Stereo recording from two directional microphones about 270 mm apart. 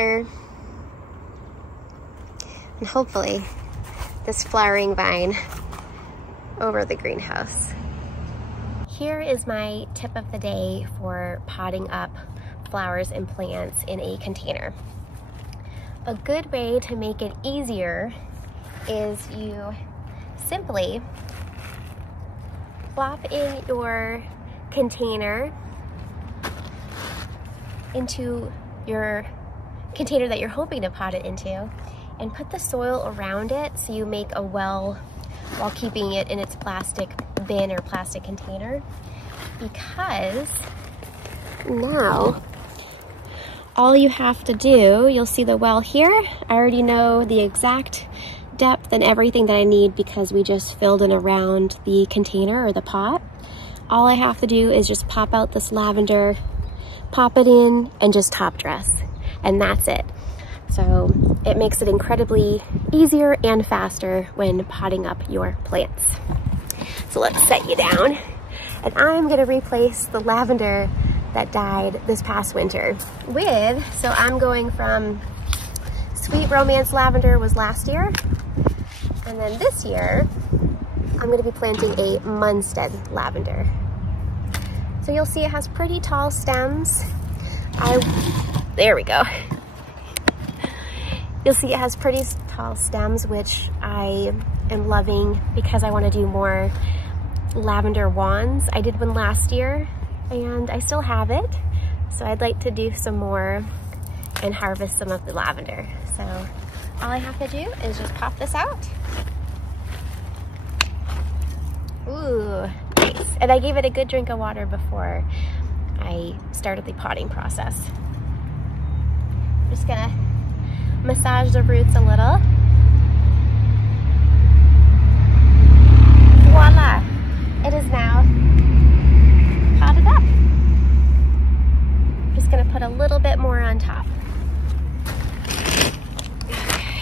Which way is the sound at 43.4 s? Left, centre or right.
Right.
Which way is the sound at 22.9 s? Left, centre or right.
Centre.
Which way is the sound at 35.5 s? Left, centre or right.
Centre.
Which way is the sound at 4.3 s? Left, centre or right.
Centre.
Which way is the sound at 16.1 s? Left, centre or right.
Centre.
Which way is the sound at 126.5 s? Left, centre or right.
Centre.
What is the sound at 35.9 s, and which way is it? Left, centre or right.
A woman's voice, centre.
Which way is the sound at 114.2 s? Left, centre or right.
Centre.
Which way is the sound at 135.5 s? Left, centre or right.
Left.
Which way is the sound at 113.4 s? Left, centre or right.
Centre.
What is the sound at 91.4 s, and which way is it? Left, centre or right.
A woman's voice, centre.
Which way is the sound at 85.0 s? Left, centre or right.
Centre.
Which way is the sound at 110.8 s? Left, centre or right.
Centre.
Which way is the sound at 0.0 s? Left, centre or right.
Centre.